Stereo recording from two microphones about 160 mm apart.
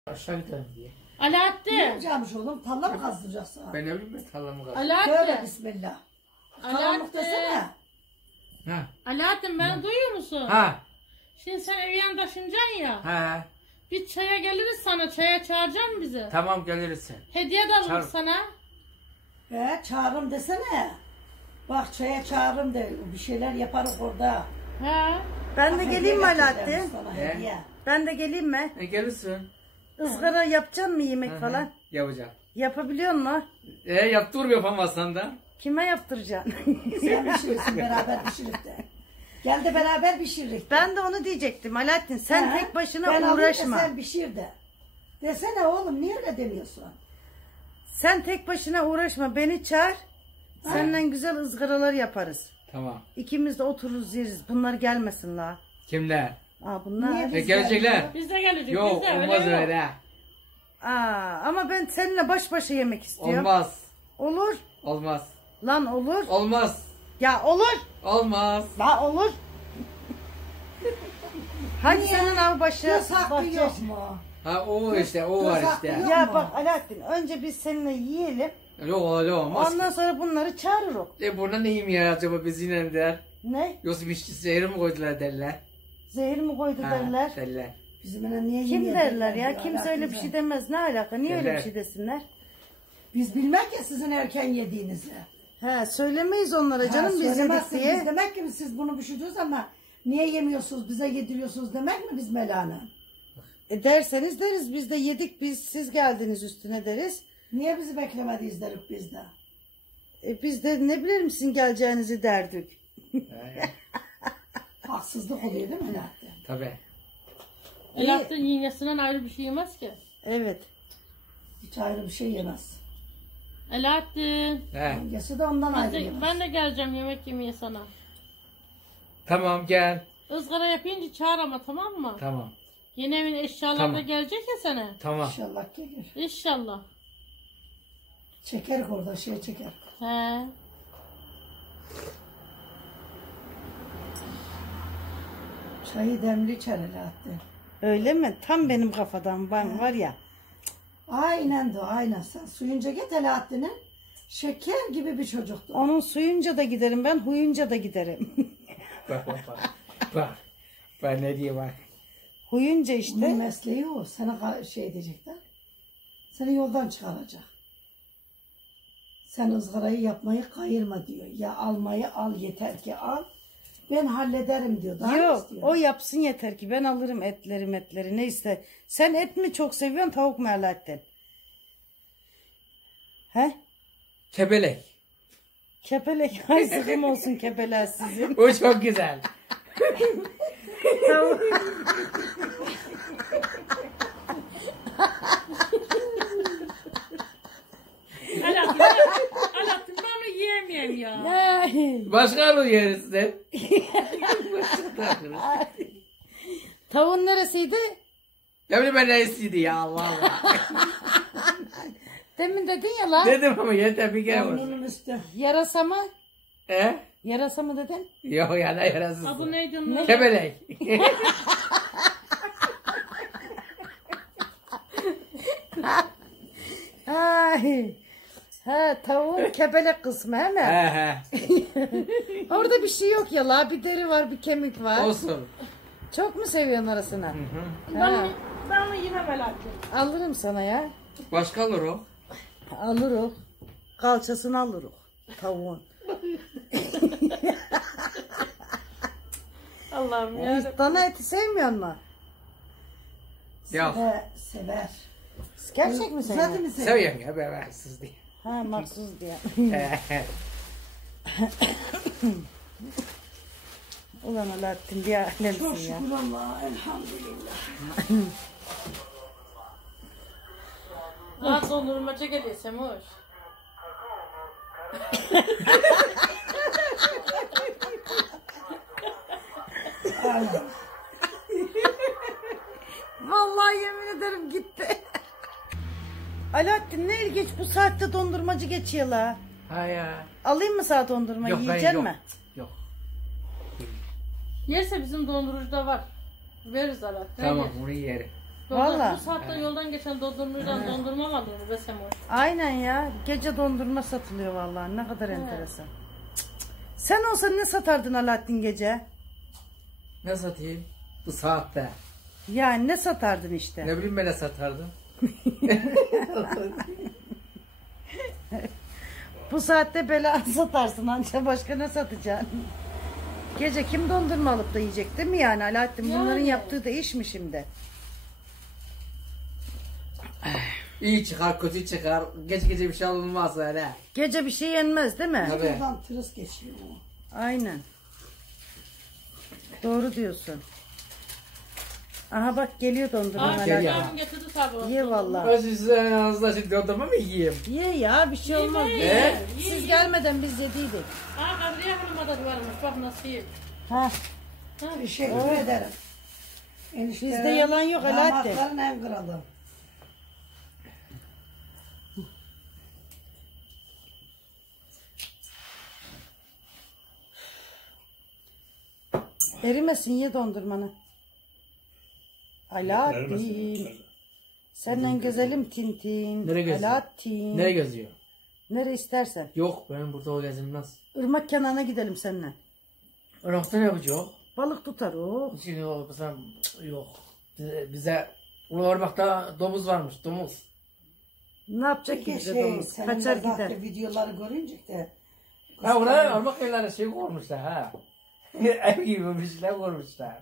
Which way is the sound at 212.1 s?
25° left (ahead or behind).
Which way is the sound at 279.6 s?
10° left (ahead or behind).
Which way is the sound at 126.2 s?
40° left (ahead or behind).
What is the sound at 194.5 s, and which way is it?
Laughter, 30° right (ahead or behind).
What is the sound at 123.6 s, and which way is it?
Speech, 40° left (ahead or behind).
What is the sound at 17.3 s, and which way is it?
A woman's voice, 40° left (ahead or behind).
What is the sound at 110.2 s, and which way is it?
A woman's voice, 25° left (ahead or behind).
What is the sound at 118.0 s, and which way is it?
A woman's voice, 35° left (ahead or behind).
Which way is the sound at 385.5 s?
10° right (ahead or behind).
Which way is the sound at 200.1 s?
60° left (ahead or behind).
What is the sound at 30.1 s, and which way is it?
A woman's voice, 10° left (ahead or behind).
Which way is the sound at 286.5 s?
10° left (ahead or behind).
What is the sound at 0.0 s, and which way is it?
Speech, 15° right (ahead or behind).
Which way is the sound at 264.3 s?
15° left (ahead or behind).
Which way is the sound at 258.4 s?
25° left (ahead or behind).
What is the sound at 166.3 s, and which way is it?
Speech, 25° right (ahead or behind).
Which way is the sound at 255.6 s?
30° left (ahead or behind).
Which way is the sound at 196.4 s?
30° right (ahead or behind).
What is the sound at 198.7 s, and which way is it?
Speech, 20° left (ahead or behind).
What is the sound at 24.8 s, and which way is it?
Speech, 30° left (ahead or behind).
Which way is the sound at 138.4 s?
30° right (ahead or behind).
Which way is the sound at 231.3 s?
25° left (ahead or behind).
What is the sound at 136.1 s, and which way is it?
A woman's voice, 40° left (ahead or behind).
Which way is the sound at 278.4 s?
15° left (ahead or behind).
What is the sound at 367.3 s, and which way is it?
Snort, 40° left (ahead or behind).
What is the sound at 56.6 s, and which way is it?
Speech, 10° left (ahead or behind).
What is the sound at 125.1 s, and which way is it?
Speech, 30° right (ahead or behind).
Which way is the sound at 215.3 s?
35° left (ahead or behind).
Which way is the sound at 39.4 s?
35° right (ahead or behind).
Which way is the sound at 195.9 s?
5° right (ahead or behind).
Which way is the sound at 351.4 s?
50° left (ahead or behind).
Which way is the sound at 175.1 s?
45° left (ahead or behind).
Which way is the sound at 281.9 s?
10° right (ahead or behind).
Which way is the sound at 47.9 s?
10° left (ahead or behind).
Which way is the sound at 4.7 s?
25° left (ahead or behind).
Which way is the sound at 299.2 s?
25° left (ahead or behind).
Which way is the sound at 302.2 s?
5° left (ahead or behind).